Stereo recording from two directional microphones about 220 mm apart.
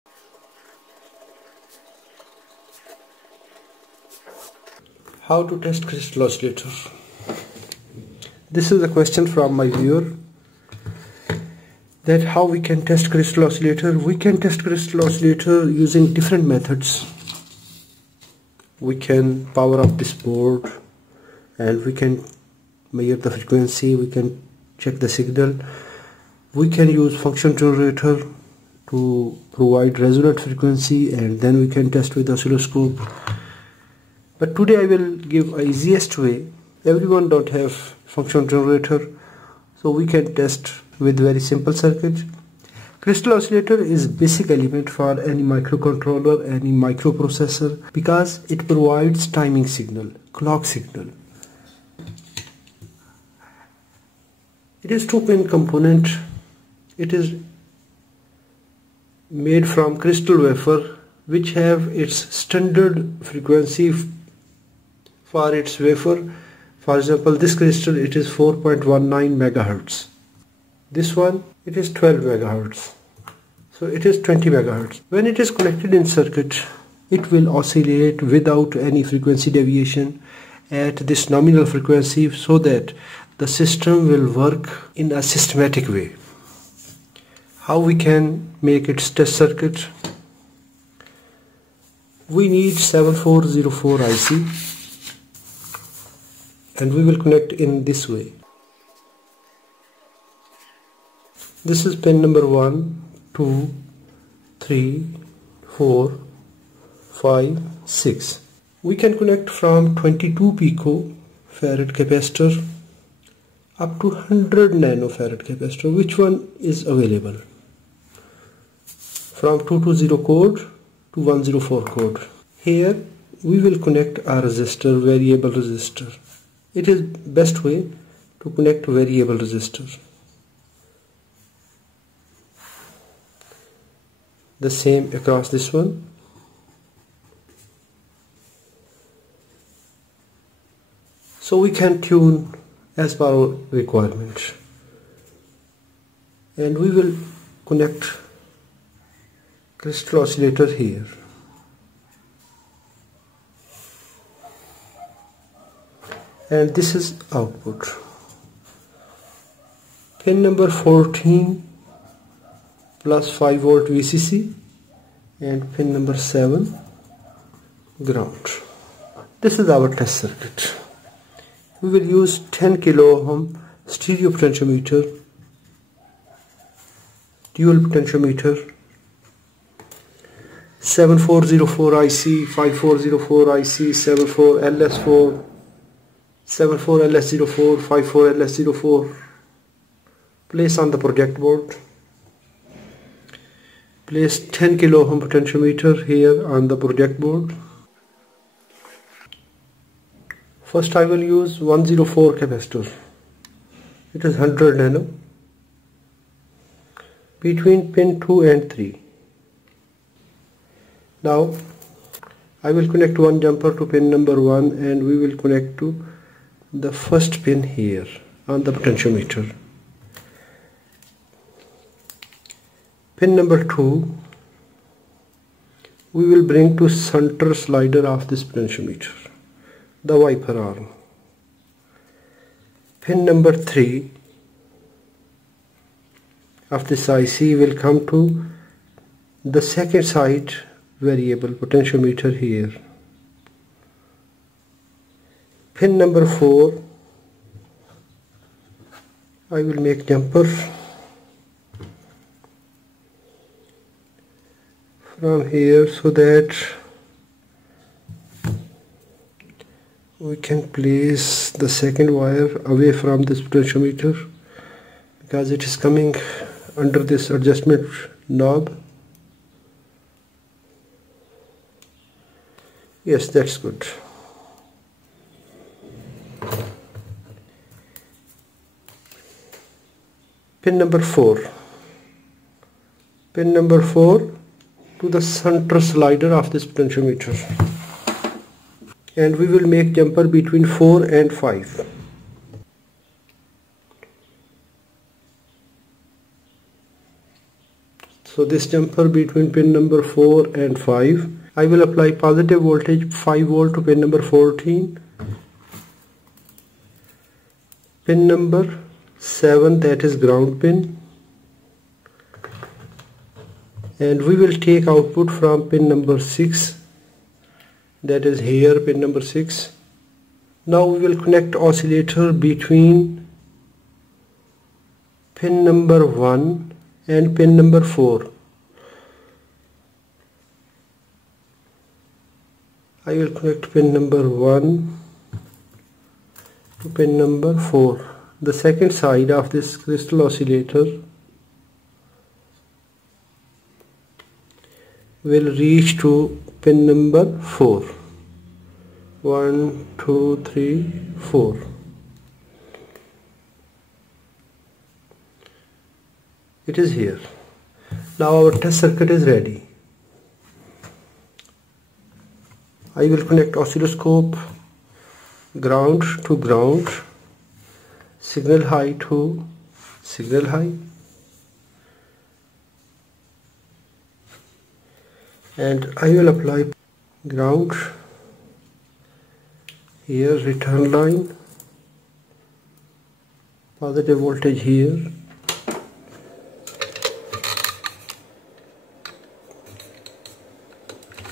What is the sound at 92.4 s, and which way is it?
Speech, 25° left (ahead or behind).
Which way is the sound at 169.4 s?
10° right (ahead or behind).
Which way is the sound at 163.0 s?
20° left (ahead or behind).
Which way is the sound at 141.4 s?
20° left (ahead or behind).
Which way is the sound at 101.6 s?
25° left (ahead or behind).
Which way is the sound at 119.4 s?
25° left (ahead or behind).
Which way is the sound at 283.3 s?
Centre (ahead or behind).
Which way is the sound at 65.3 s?
Centre (ahead or behind).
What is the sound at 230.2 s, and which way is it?
A man's voice, 5° left (ahead or behind).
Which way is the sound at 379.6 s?
5° left (ahead or behind).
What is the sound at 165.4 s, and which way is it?
Speech, 20° left (ahead or behind).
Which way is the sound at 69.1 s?
Centre (ahead or behind).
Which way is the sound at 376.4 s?
20° left (ahead or behind).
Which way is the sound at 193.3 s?
Centre (ahead or behind).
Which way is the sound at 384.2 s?
5° left (ahead or behind).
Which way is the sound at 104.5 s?
20° left (ahead or behind).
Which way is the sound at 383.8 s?
15° left (ahead or behind).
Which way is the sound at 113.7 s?
25° left (ahead or behind).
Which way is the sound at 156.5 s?
15° left (ahead or behind).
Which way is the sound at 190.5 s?
5° left (ahead or behind).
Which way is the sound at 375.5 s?
5° left (ahead or behind).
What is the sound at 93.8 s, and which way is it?
Speech, 10° left (ahead or behind).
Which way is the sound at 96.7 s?
25° left (ahead or behind).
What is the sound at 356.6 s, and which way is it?
Speech, 5° left (ahead or behind).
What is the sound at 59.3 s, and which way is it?
Speech, 5° left (ahead or behind).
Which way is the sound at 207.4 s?
5° left (ahead or behind).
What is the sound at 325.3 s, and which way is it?
Speech, 5° left (ahead or behind).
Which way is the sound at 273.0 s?
Centre (ahead or behind).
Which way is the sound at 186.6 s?
Centre (ahead or behind).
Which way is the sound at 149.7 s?
15° left (ahead or behind).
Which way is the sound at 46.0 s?
Centre (ahead or behind).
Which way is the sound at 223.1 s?
Centre (ahead or behind).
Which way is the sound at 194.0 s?
5° left (ahead or behind).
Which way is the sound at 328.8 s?
5° left (ahead or behind).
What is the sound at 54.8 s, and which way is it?
A man's voice, 10° left (ahead or behind).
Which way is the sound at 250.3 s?
15° left (ahead or behind).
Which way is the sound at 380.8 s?
20° left (ahead or behind).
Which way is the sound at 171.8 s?
20° left (ahead or behind).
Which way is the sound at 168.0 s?
25° left (ahead or behind).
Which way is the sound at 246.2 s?
20° left (ahead or behind).